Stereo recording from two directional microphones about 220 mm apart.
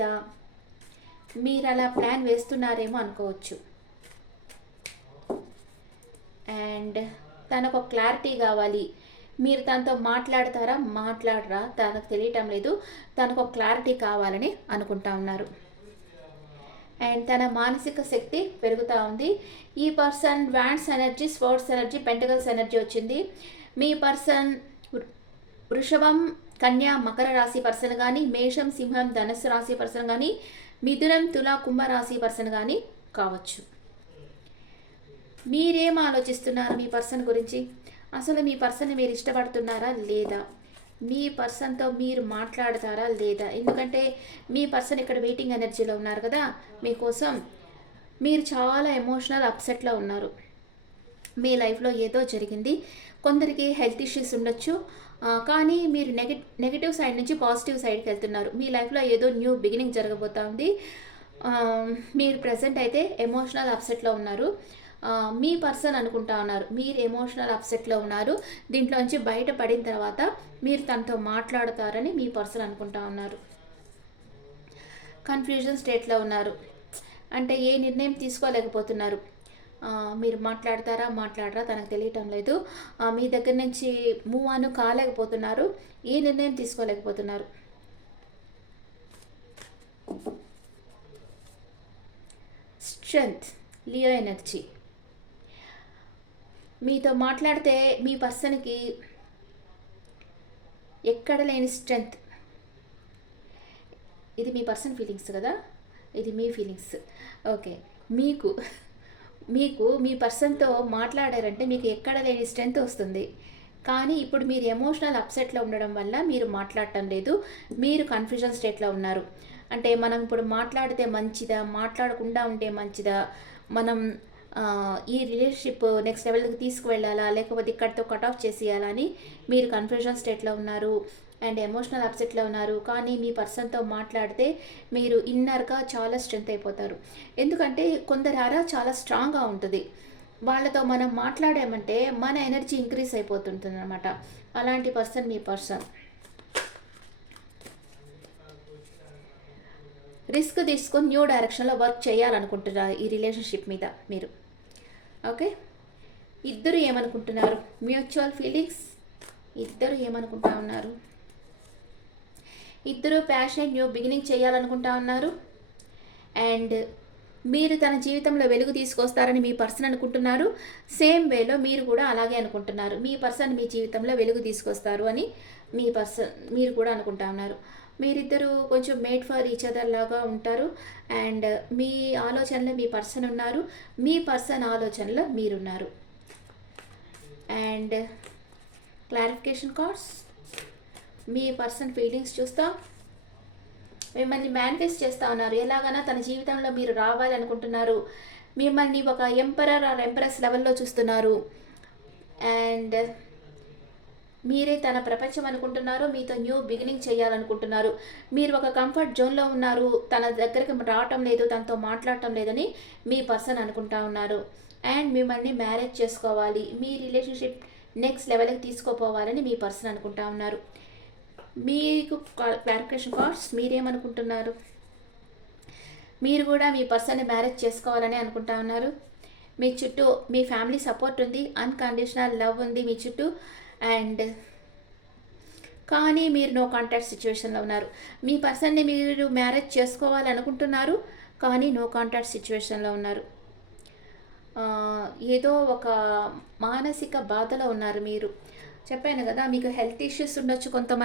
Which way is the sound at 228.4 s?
55° right (ahead or behind).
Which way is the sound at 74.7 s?
50° right (ahead or behind).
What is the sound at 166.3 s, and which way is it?
A woman's voice, 55° right (ahead or behind).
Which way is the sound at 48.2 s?
55° right (ahead or behind).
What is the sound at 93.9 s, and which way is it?
A woman's voice, 55° right (ahead or behind).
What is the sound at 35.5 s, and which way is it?
A woman's voice, 50° right (ahead or behind).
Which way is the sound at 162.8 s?
55° right (ahead or behind).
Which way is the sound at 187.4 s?
50° right (ahead or behind).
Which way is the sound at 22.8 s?
55° right (ahead or behind).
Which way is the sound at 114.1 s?
55° right (ahead or behind).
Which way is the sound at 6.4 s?
50° right (ahead or behind).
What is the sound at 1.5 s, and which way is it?
A woman's voice, 55° right (ahead or behind).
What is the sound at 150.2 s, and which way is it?
A woman's voice, 55° right (ahead or behind).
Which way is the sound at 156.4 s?
55° right (ahead or behind).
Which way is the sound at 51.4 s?
50° right (ahead or behind).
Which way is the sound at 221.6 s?
55° right (ahead or behind).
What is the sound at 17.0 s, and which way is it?
A woman's voice, 55° right (ahead or behind).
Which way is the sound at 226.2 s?
55° right (ahead or behind).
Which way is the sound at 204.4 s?
55° right (ahead or behind).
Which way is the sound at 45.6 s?
55° right (ahead or behind).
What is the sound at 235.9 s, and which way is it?
Speech, 55° right (ahead or behind).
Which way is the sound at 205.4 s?
50° right (ahead or behind).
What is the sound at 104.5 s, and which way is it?
A woman's voice, 55° right (ahead or behind).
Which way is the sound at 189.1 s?
55° right (ahead or behind).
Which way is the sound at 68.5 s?
50° right (ahead or behind).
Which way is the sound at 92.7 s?
55° right (ahead or behind).